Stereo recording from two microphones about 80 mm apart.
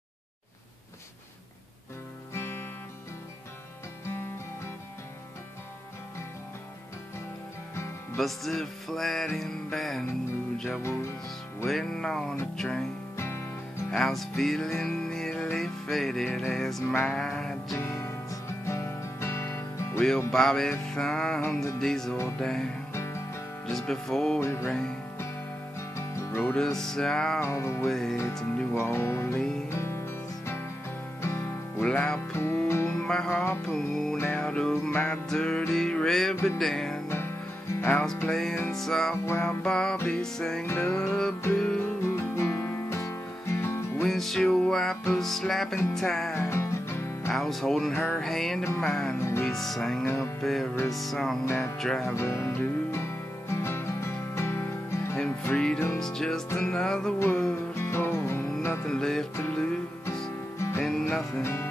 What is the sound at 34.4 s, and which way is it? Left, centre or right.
Music, centre.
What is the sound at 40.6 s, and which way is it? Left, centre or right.
Music, left.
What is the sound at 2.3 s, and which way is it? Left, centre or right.
Music, left.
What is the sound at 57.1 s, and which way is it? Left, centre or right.
Music, left.